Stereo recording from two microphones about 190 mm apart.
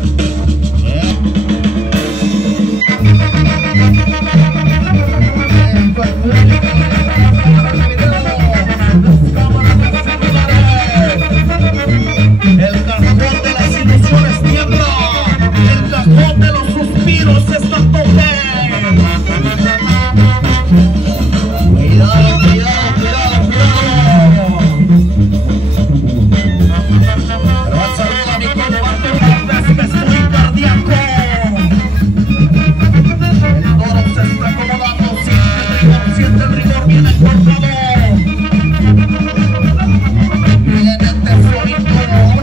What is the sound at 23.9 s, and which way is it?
Music, 35° right (ahead or behind).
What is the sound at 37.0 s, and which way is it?
Music, 30° right (ahead or behind).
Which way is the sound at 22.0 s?
35° right (ahead or behind).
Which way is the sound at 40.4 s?
30° right (ahead or behind).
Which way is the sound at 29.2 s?
35° right (ahead or behind).